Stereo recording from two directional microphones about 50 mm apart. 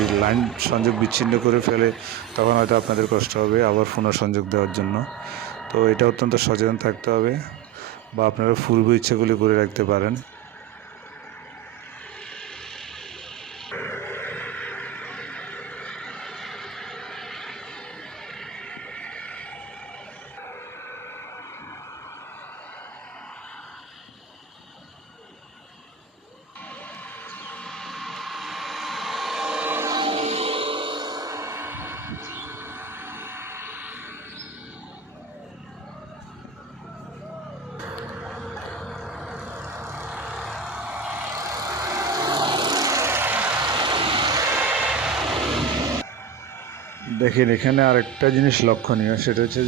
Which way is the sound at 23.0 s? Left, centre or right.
Centre.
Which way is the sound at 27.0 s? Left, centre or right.
Left.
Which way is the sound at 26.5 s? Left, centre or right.
Left.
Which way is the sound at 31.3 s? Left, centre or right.
Right.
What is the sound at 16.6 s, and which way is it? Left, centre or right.
Vehicle, centre.